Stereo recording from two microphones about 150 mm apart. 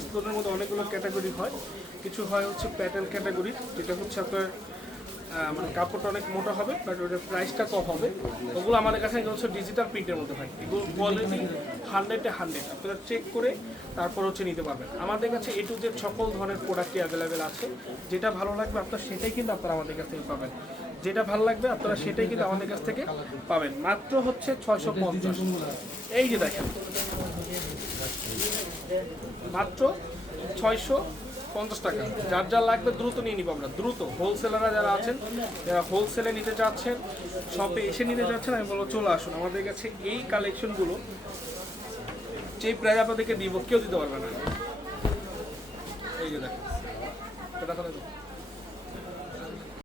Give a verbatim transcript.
স্টোনের মধ্যে অনেকগুলো ক্যাটাগরি হয়, কিছু হয় হচ্ছে প্যাটার্ন ক্যাটাগরি, যেটা হচ্ছে আপনার মানে কাপড়টা অনেক মোটা হবে বাট ওটার প্রাইসটা কম হবে। ওগুলো আমাদের কাছে হচ্ছে ডিজিটাল প্রিন্টের মধ্যে হয়, এগুলো কোয়ালিটি হান্ড্রেডে হান্ড্রেড আপনারা চেক করে তারপর হচ্ছে নিতে পারবেন। আমাদের কাছে এ টু জেড সকল ধরনের প্রোডাক্টই অ্যাভেলেবেল আছে, যেটা ভালো লাগবে আপনার সেটাই কিন্তু আপনারা আমাদের কাছ থেকে পাবেন, যেটা ভালো লাগবে আপনারা সেটাই কিন্তু আমাদের কাছ থেকে পাবেন। মাত্র হচ্ছে ছয়শো পঞ্চাশ, এই যে দেখেন মাত্র ছয়শো পঞ্চাশ টাকা। যার যা লাগবে দ্রুত নিয়ে নিব আমরা, দ্রুত। হোলসেলাররা যারা আছেন, যারা হোলসেলে নিতে চাচ্ছেন, শপে এসে নিতে চাচ্ছেন, আমি বলবো চলে আসুন আমাদের কাছে। এই কালেকশনগুলো যে প্রাইস আপনাদেরকে দিব কেউ দিতে পারবে না। এই যে দেখেন এটা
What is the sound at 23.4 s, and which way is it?
A man's voice, 10° right (ahead or behind).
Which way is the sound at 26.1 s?
Centre (ahead or behind).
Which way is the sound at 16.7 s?
5° right (ahead or behind).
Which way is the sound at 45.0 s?
35° left (ahead or behind).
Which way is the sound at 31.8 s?
Centre (ahead or behind).